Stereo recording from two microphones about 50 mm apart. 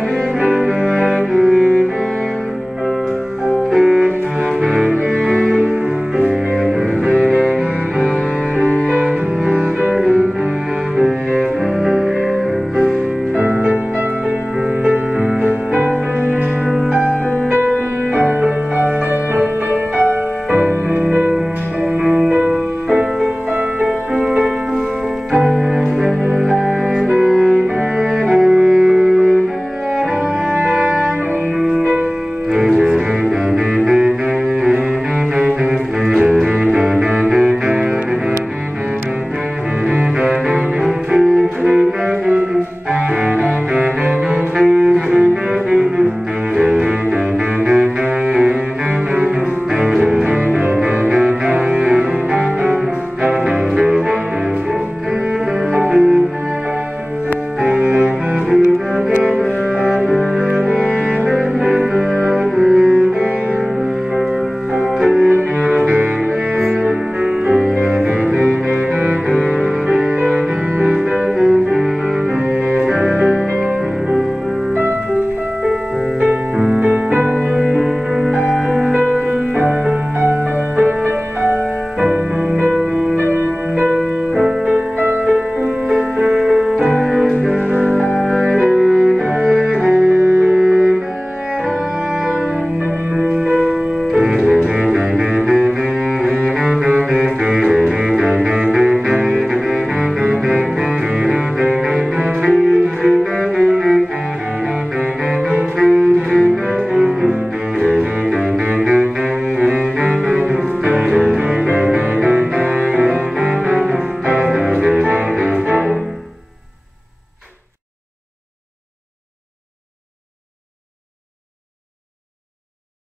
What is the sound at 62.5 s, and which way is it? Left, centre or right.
Cello, centre.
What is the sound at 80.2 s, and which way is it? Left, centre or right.
Music, right.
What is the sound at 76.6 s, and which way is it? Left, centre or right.
Music, right.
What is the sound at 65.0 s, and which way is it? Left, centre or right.
Cello, right.